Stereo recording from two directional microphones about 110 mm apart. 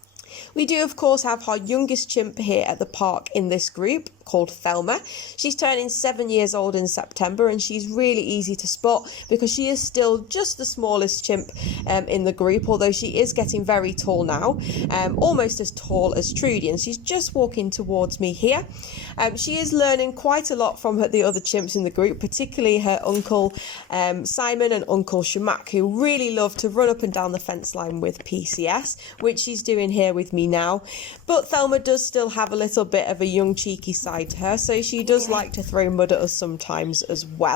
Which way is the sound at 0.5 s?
45° left (ahead or behind).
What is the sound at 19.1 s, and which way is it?
A woman's voice, 40° left (ahead or behind).